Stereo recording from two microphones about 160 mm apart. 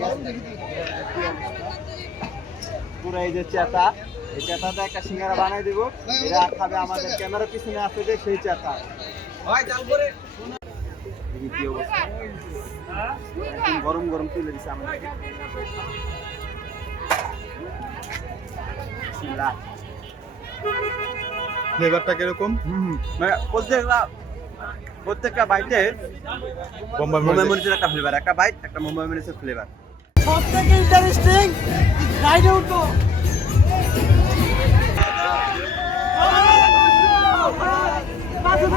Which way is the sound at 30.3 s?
15° right (ahead or behind).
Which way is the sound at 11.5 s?
50° right (ahead or behind).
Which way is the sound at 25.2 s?
Centre (ahead or behind).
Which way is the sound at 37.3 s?
20° right (ahead or behind).